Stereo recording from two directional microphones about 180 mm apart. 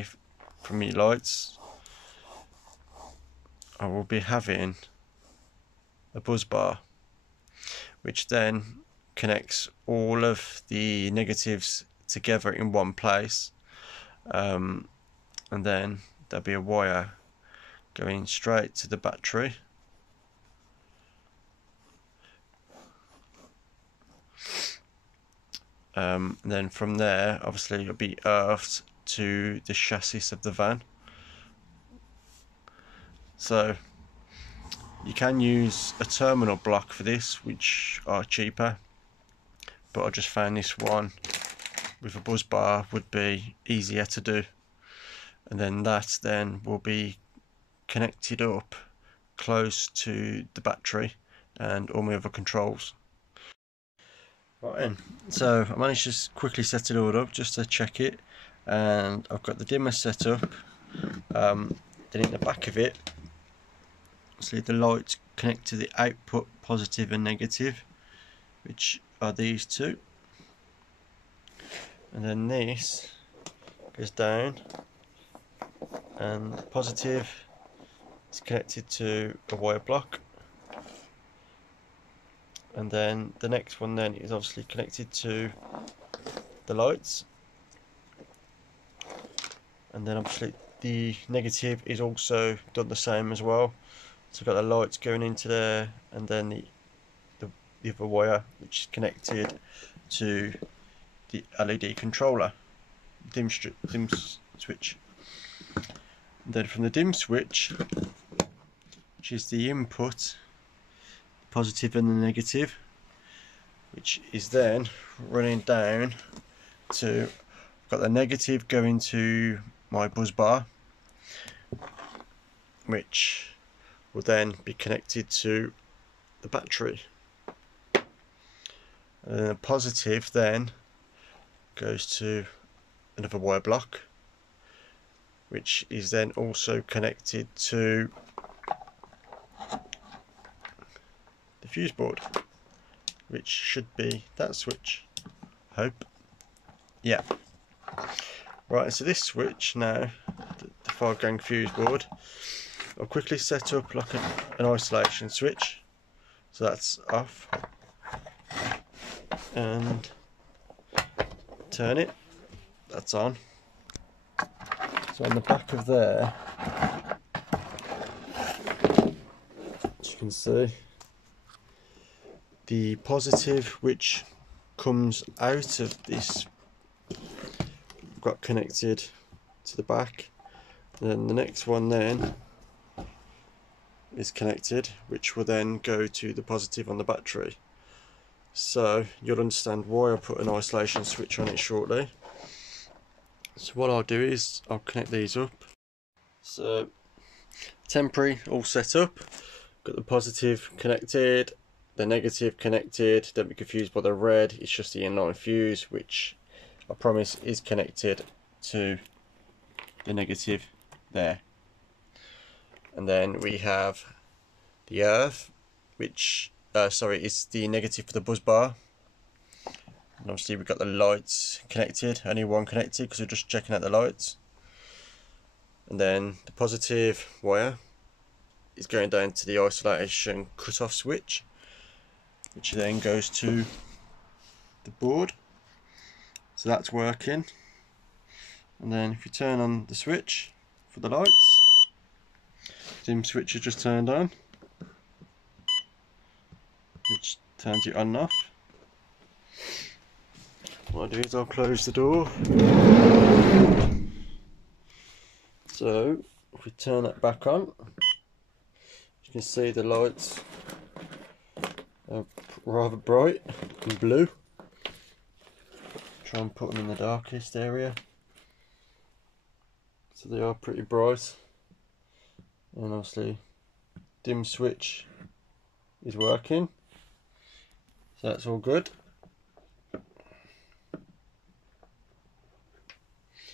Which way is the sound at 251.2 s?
10° right (ahead or behind).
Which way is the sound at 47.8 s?
Centre (ahead or behind).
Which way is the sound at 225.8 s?
5° right (ahead or behind).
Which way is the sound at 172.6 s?
5° left (ahead or behind).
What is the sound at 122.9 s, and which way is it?
Speech, 5° right (ahead or behind).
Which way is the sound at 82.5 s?
Centre (ahead or behind).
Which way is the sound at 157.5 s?
15° right (ahead or behind).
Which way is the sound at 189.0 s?
5° left (ahead or behind).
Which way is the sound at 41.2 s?
60° right (ahead or behind).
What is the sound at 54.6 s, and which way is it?
Speech, 5° right (ahead or behind).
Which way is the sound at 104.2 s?
10° right (ahead or behind).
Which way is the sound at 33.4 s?
Centre (ahead or behind).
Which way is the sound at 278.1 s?
5° right (ahead or behind).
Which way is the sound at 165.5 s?
15° left (ahead or behind).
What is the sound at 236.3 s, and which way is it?
Speech, 5° right (ahead or behind).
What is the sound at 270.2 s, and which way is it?
Speech, 10° left (ahead or behind).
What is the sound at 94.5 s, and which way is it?
Speech, 5° right (ahead or behind).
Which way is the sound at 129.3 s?
10° right (ahead or behind).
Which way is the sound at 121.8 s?
30° right (ahead or behind).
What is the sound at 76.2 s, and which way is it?
Speech, 5° right (ahead or behind).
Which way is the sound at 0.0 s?
Centre (ahead or behind).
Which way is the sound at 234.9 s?
5° right (ahead or behind).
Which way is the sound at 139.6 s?
Centre (ahead or behind).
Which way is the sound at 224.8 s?
Centre (ahead or behind).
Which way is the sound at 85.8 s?
10° right (ahead or behind).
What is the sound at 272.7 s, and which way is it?
Speech, 10° left (ahead or behind).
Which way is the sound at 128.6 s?
5° right (ahead or behind).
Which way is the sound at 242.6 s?
5° right (ahead or behind).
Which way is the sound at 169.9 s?
15° left (ahead or behind).